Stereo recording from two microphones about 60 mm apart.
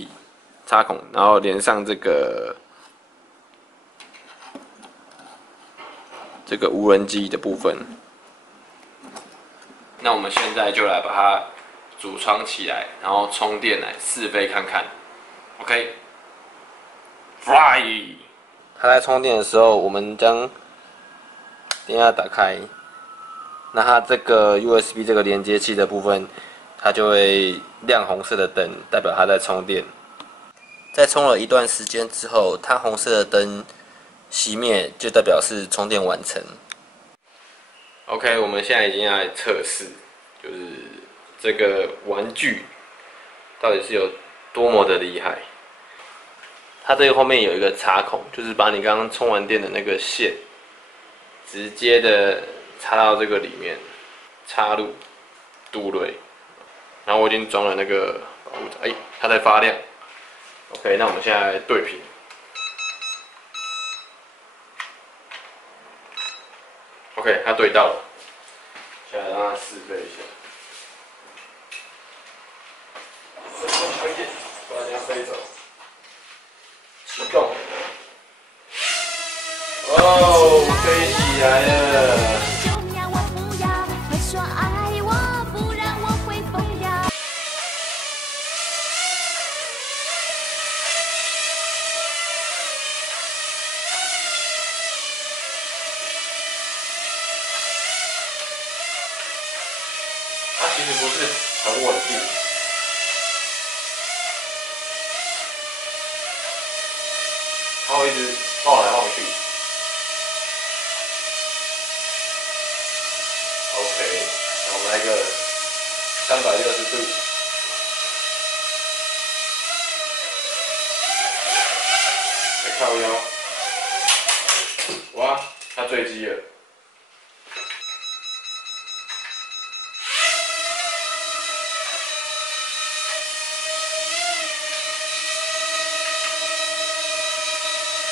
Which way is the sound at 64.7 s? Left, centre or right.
Centre.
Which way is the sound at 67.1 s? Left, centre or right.
Centre.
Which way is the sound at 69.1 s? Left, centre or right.
Centre.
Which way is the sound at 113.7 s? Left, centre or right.
Centre.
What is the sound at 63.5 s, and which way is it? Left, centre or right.
Alarm clock, centre.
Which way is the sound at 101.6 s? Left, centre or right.
Centre.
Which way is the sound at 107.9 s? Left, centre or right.
Centre.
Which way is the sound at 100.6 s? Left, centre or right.
Centre.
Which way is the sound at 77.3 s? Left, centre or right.
Centre.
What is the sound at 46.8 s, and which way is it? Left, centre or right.
Speech, centre.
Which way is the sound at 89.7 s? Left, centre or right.
Centre.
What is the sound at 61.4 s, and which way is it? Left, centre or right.
Speech, centre.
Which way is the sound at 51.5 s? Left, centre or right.
Centre.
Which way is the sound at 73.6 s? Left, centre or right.
Centre.